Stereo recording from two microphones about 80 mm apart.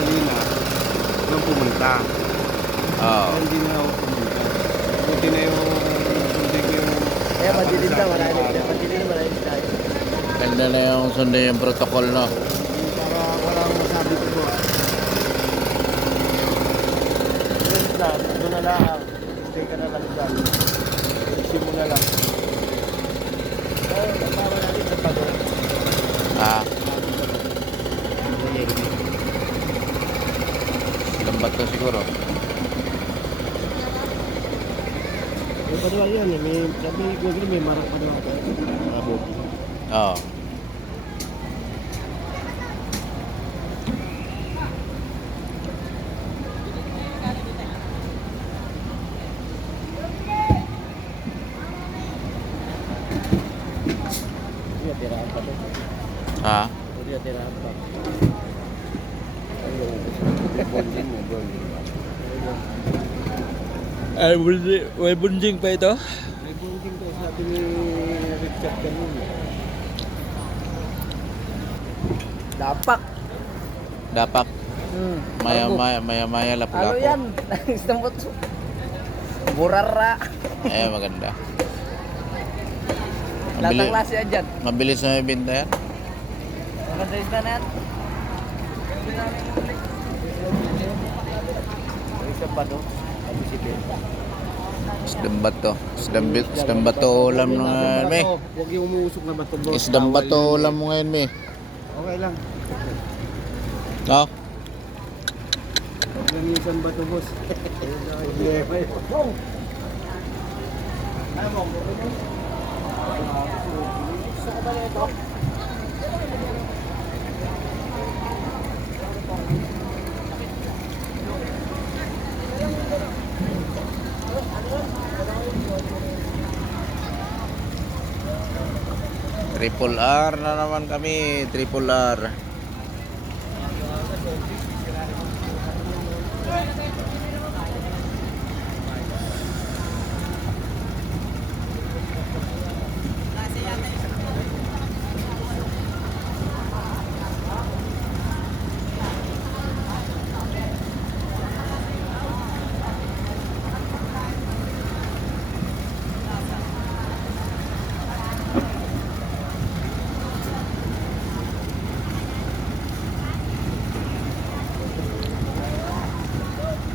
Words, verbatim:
Kanina, nung pumunta. Oo. Hindi na ako pumunta. Buti na yung sundin yung... Kaya madilim na, marami na. Madilim na, marami tayo. Ganda na yung sundin yung protocol, no? Para walang masabi ko po. Doon na, doon na lang. Stay ka na lang dyan. Isip mo na lang. Oo, tama natin sa pagod. Ah. Lambat to siguro. May padua yan eh. May, sabi ko may marang padua ko. Mga bogi. Oo. Iya, tirahan pa to. Ha? Iya, tirahan pa. Bonding mo, bonding. Ay, bonding, may bonding pa ito? May bonding to, sabi ni Richard kanina. Dapak. Dapak? Hmm. Maya, maya, maya, maya, lapulapo. Ano yan? Istamot. Burara. Ay, maganda. Latang klase yan dyan. Mabilis na may binta yan? Maganda isda na yan. Isang bato. Isdang bato. Isdang bato ulam mo ngayon, me. Huwag yung umuusok na bato. Isdang bato ulam mo ngayon, me. Okay lang. Oo. Huwag lang yung isang bato, boss. Triple R na naman kami, triple R.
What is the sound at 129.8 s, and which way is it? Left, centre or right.
Speech, left.